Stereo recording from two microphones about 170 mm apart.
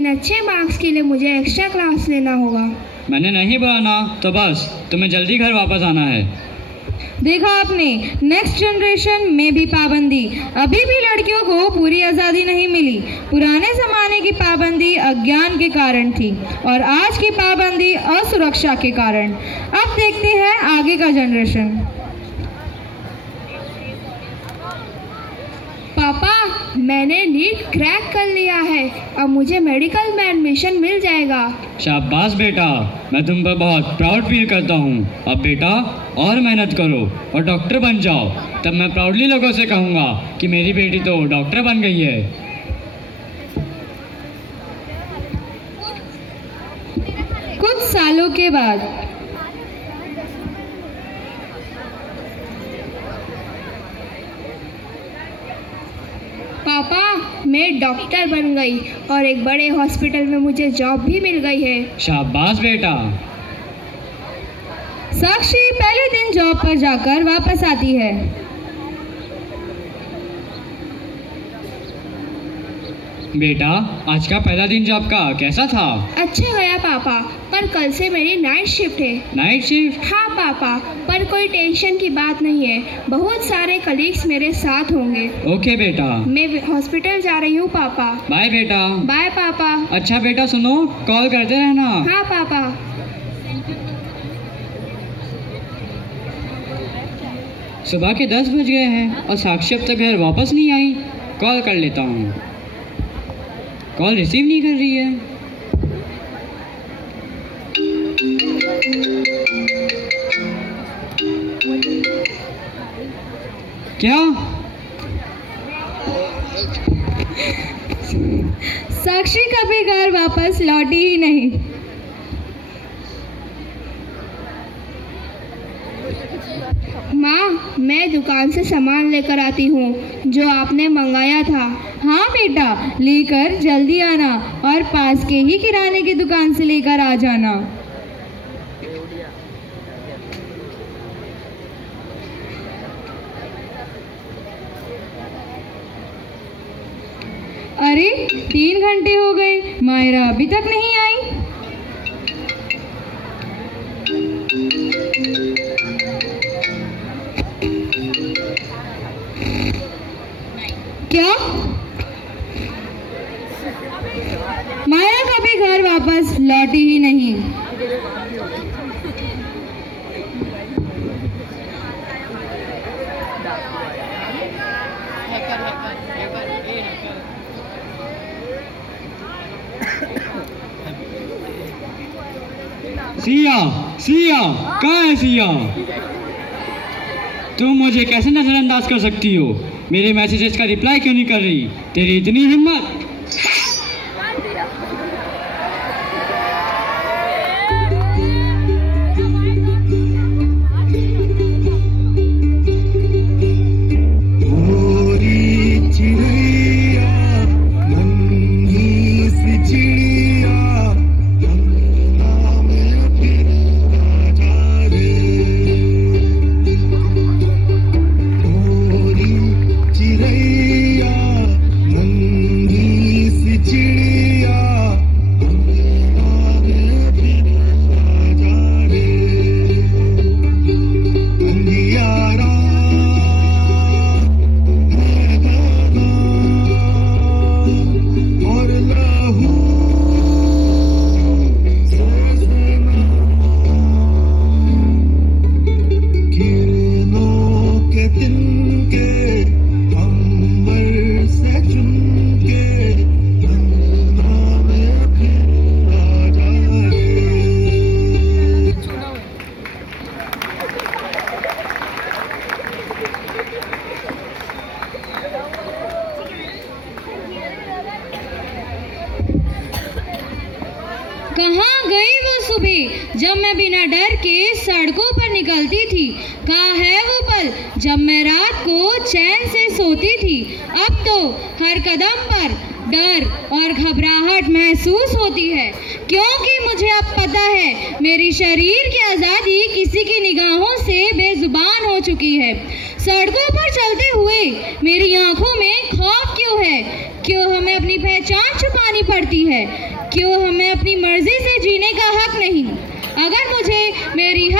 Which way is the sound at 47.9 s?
70° right (ahead or behind).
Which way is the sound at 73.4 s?
65° right (ahead or behind).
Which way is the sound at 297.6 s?
80° right.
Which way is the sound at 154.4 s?
60° right (ahead or behind).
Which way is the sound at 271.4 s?
80° right.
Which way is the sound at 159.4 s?
60° right (ahead or behind).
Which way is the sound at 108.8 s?
70° right (ahead or behind).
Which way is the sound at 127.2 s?
70° right (ahead or behind).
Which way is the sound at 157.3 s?
60° right (ahead or behind).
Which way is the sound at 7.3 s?
65° right (ahead or behind).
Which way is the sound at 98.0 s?
70° right (ahead or behind).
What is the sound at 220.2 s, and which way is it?
Music, 75° right (ahead or behind).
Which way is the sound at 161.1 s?
60° right (ahead or behind).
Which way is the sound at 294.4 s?
80° right.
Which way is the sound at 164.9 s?
65° right (ahead or behind).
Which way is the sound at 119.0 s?
65° right (ahead or behind).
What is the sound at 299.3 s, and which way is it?
A woman's voice, 80° right.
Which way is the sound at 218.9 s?
85° right.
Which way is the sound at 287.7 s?
75° right (ahead or behind).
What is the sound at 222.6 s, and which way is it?
Music, 85° right.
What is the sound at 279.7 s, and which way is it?
Speech, 90° right.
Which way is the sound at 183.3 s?
65° right (ahead or behind).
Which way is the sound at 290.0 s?
80° right.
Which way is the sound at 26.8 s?
70° right (ahead or behind).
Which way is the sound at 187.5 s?
70° right (ahead or behind).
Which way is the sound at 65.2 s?
65° right (ahead or behind).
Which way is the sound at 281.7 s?
75° right (ahead or behind).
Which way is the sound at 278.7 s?
90° right.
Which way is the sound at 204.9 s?
60° right (ahead or behind).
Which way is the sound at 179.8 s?
50° left (ahead or behind).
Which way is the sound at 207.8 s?
75° right (ahead or behind).